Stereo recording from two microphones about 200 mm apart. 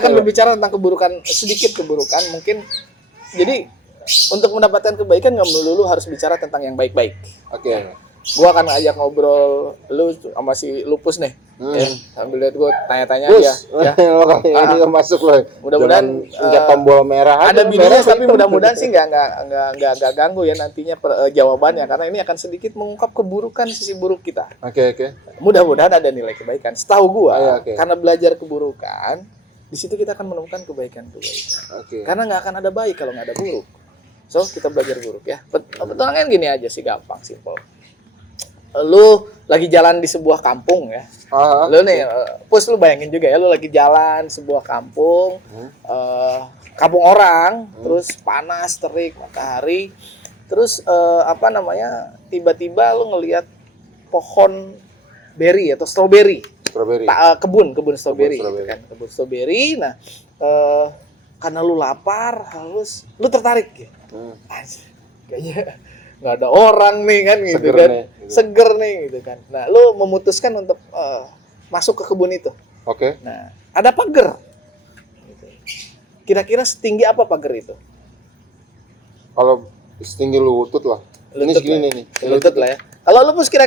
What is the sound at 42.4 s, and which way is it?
Speech, 30° left (ahead or behind).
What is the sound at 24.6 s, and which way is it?
Speech, 25° right (ahead or behind).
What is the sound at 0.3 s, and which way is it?
A man's voice, 30° left (ahead or behind).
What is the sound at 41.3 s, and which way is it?
Speech, 25° right (ahead or behind).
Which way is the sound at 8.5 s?
30° left (ahead or behind).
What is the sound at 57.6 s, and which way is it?
Speech, 45° left (ahead or behind).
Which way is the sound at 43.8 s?
35° left (ahead or behind).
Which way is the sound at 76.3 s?
30° left (ahead or behind).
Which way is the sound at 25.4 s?
25° left (ahead or behind).